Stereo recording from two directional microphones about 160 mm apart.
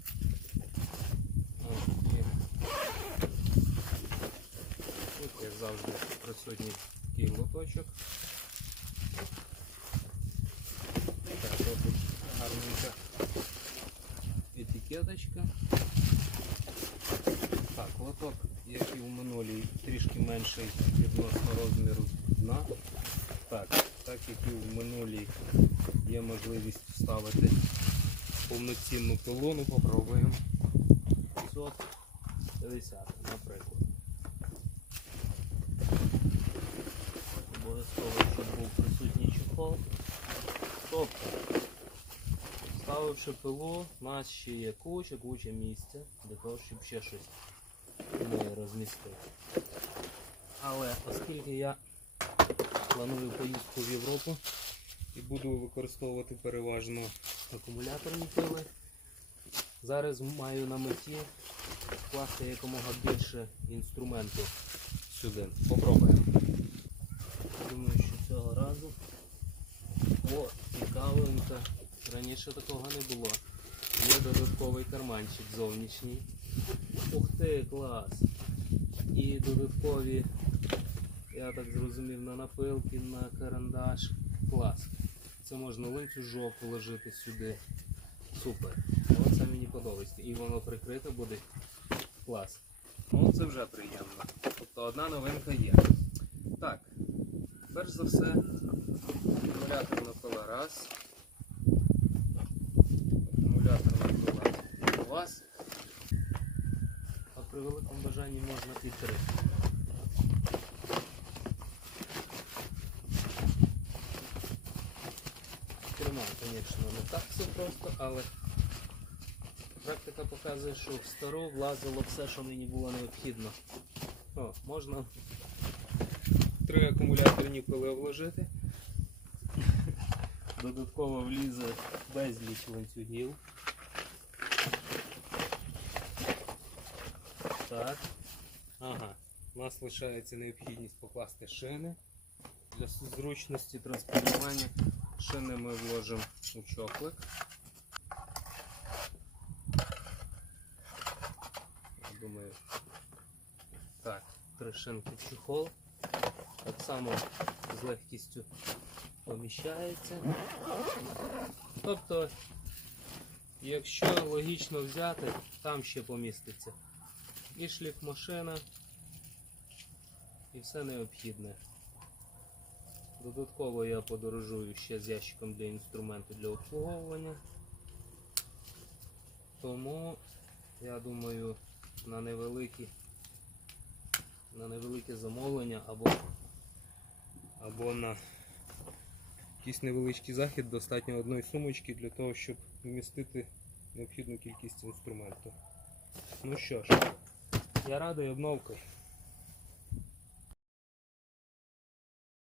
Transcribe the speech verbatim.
Тут, як завжди, присутній такий лоточок. Так, тут гарненька етикеточка. Так, лоток, як і у минулій, трішки менший відносно розміру дна. Так, так як і в минулій є можливість вставити повноцінну пилону, попробуємо п'ятсот п'ятдесят, наприклад. Обов'язково, щоб був присутній чохол. Тобто, вставивши пилу, у нас ще є куча-куча місця для того, щоб ще щось не розмістити. Але оскільки я планую поїздку в Європу і буду використовувати переважно акумуляторні пили, зараз маю на меті вкласти якомога більше інструменту сюди. Попробуємо. Думаю, що цього разу о, цікавенько. Раніше такого не було. Є додатковий карманчик зовнішній. Ух ти, клас! І додаткові, я так зрозумів, на напилки, на карандаш. Клас. Це можна ланцюжок вложити сюди. Супер. Оце мені подобається. І воно прикрите буде. Клас. Ну це вже приємно. Тобто одна новинка є. Так. Перш за все, акумуляторна пила раз. Акумуляторна пила два. А при великому бажанні можна і три. Тримає, звісно, не так все просто, але практика показує, що в стару влазило все, що мені було необхідно. О, можна три акумуляторні пили вложити. Додатково влізе безліч ланцюгів. Так. Ага. У нас лишається необхідність покласти шини. Для зручності транспортування шини ми вложимо у чохлик. Я думаю, так, три шинки в чохол. Так само з легкістю поміщається. Тобто, якщо логічно взяти, там ще поміститься і шліфмашина, і все необхідне. Додатково я подорожую ще з ящиком для інструменту для обслуговування. Тому, я думаю, на невеликі, на невелике замовлення або, або на якийсь невеличкий захід достатньо одної сумочки для того, щоб вмістити необхідну кількість інструменту. Ну що ж, я радий обновкою.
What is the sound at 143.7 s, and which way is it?
Speech, 30° left (ahead or behind).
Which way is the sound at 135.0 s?
5° right (ahead or behind).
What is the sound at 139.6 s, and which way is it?
Speech, 55° left (ahead or behind).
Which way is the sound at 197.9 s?
20° left (ahead or behind).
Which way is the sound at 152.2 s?
20° left (ahead or behind).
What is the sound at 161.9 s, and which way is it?
Speech, 25° left (ahead or behind).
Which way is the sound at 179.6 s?
20° left (ahead or behind).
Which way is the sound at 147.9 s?
5° left (ahead or behind).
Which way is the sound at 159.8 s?
10° right (ahead or behind).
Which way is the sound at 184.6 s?
25° left (ahead or behind).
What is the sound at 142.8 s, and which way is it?
Speech, 50° left (ahead or behind).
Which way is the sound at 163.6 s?
40° left (ahead or behind).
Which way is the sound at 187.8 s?
60° left (ahead or behind).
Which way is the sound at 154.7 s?
25° left (ahead or behind).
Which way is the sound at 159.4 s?
10° left (ahead or behind).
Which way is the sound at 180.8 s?
25° left (ahead or behind).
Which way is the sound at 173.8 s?
20° left (ahead or behind).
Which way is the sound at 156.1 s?
Centre (ahead or behind).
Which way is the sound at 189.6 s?
80° left.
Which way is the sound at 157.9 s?
20° left (ahead or behind).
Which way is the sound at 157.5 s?
Centre (ahead or behind).